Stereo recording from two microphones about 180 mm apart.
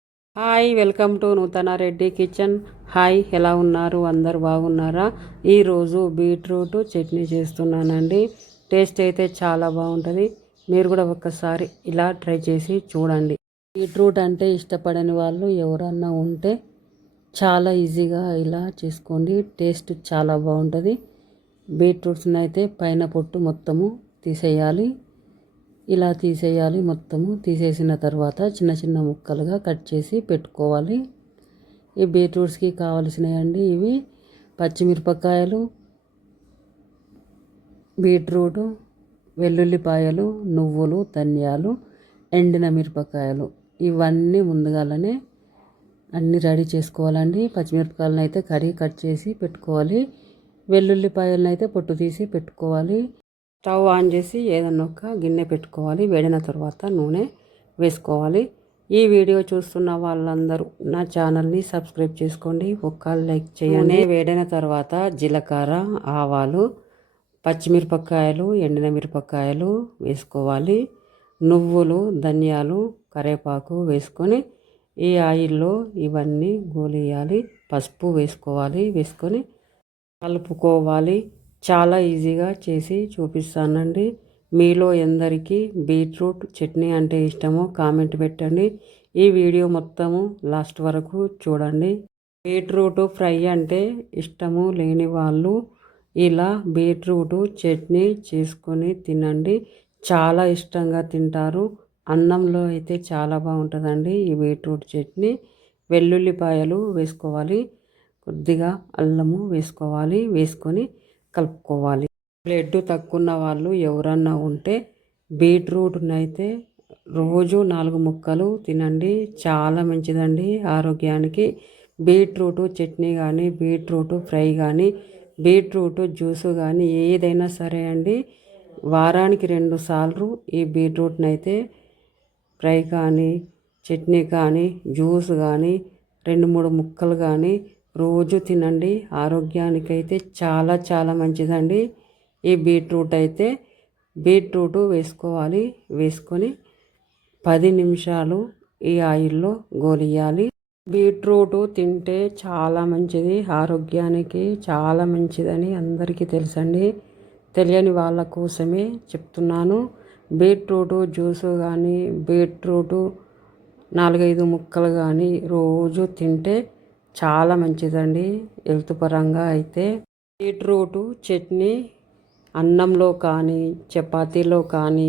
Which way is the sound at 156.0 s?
30° right (ahead or behind).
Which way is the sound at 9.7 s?
10° right (ahead or behind).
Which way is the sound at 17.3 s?
25° right (ahead or behind).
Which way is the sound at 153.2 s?
30° right (ahead or behind).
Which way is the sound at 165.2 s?
5° left (ahead or behind).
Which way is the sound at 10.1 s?
30° right (ahead or behind).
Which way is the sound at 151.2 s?
25° right (ahead or behind).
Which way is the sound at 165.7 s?
5° right (ahead or behind).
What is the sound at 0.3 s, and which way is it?
A woman's voice, 35° right (ahead or behind).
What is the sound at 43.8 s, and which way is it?
Speech, 20° right (ahead or behind).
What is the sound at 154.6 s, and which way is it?
Speech, 25° right (ahead or behind).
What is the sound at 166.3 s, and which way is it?
Speech, 25° right (ahead or behind).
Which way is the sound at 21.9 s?
25° right (ahead or behind).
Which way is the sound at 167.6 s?
25° right (ahead or behind).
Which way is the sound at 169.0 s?
5° right (ahead or behind).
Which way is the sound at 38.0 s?
15° right (ahead or behind).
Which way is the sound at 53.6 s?
35° right (ahead or behind).